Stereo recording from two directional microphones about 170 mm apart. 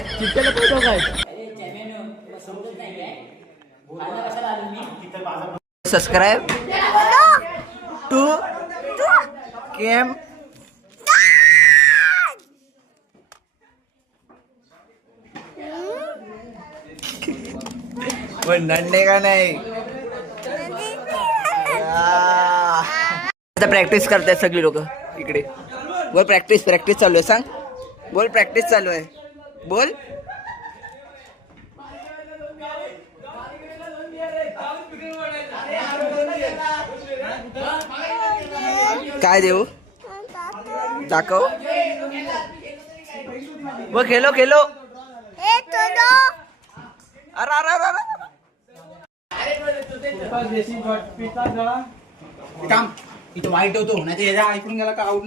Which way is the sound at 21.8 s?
15° right (ahead or behind).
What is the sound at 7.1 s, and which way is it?
Children playing, 10° left (ahead or behind).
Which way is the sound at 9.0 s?
15° left (ahead or behind).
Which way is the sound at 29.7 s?
60° left (ahead or behind).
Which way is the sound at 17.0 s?
20° right (ahead or behind).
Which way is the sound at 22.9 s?
Centre (ahead or behind).